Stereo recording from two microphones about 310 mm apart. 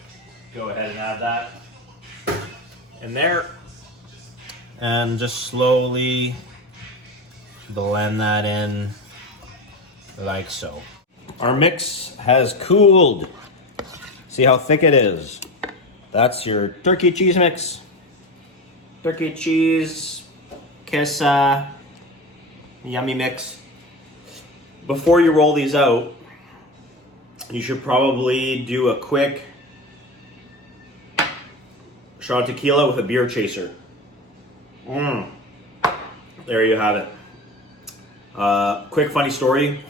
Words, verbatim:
Go ahead and add that in there. And just slowly blend that in like so. Our mix has cooled. See how thick it is? That's your turkey cheese mix. Turkey cheese, queso, yummy mix. Before you roll these out, you should probably do a quick shot of tequila with a beer chaser. Mm. There you have it. Uh, quick funny story.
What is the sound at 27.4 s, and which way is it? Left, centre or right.
Speech, centre.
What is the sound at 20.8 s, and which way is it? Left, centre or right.
Speech, centre.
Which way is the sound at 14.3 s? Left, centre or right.
Left.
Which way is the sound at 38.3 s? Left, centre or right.
Centre.